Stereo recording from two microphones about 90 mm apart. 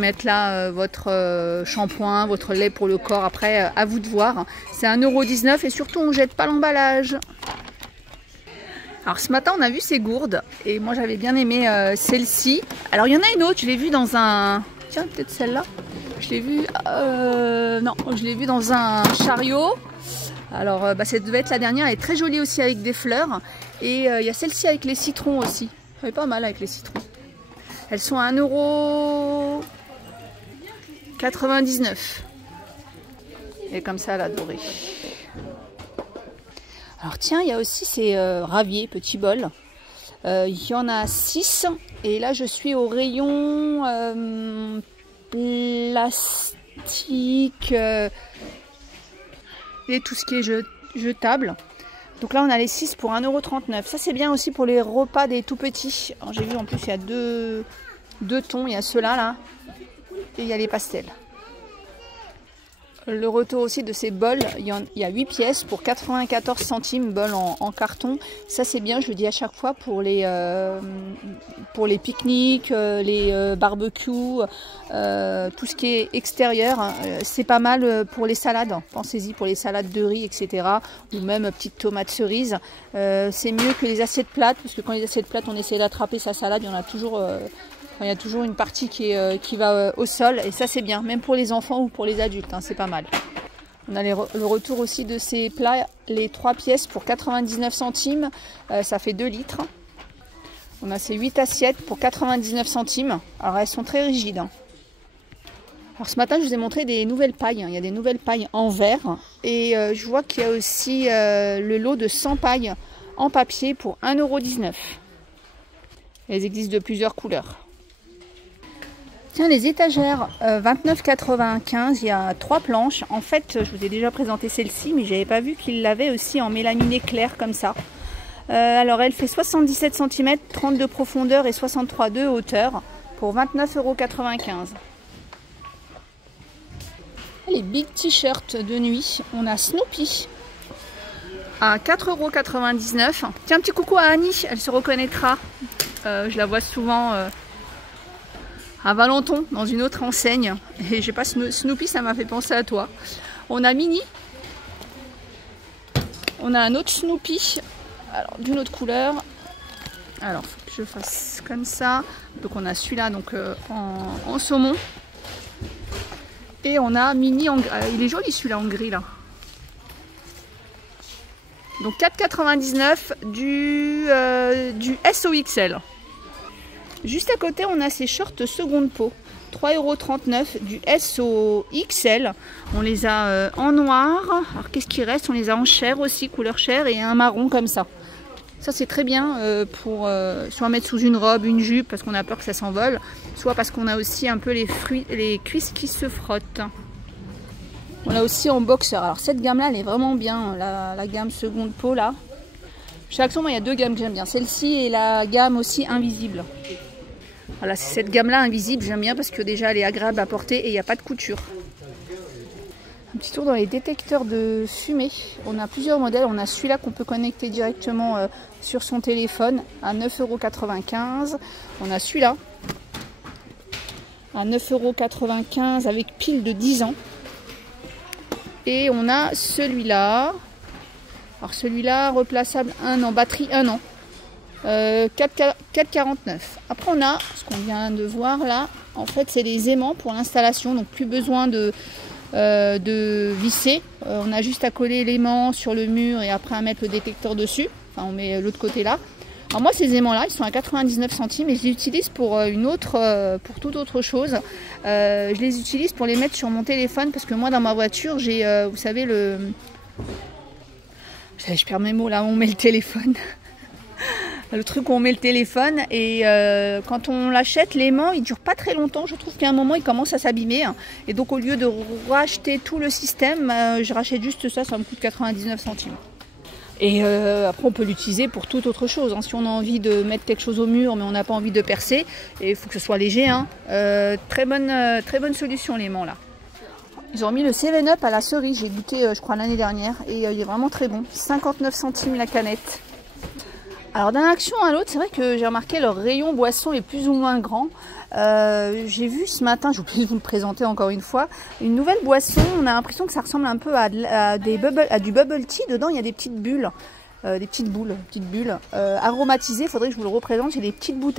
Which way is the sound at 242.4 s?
55° right (ahead or behind).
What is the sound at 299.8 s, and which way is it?
Speech, 60° right (ahead or behind).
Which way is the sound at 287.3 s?
15° right (ahead or behind).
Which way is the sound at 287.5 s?
30° right (ahead or behind).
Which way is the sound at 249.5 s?
55° right (ahead or behind).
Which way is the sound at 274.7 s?
50° right (ahead or behind).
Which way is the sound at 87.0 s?
70° right (ahead or behind).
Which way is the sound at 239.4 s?
90° right.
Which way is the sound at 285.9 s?
5° right (ahead or behind).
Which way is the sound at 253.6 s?
60° right (ahead or behind).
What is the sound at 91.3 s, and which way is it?
Speech, 45° right (ahead or behind).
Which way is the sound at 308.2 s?
50° right (ahead or behind).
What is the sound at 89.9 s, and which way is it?
Speech, 35° right (ahead or behind).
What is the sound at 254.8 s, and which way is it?
Speech, 30° right (ahead or behind).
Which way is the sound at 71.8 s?
50° right (ahead or behind).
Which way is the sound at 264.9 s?
25° right (ahead or behind).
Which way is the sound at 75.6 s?
25° right (ahead or behind).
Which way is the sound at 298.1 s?
30° right (ahead or behind).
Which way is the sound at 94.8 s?
55° right (ahead or behind).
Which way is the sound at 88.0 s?
90° right.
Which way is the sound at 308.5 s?
40° right (ahead or behind).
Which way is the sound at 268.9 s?
60° right (ahead or behind).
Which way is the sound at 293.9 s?
5° right (ahead or behind).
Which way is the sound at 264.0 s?
35° right (ahead or behind).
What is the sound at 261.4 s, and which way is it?
Speech, 40° right (ahead or behind).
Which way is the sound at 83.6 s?
40° right (ahead or behind).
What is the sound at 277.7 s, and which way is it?
Speech, 50° right (ahead or behind).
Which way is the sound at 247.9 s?
45° right (ahead or behind).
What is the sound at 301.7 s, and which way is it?
Speech, 15° right (ahead or behind).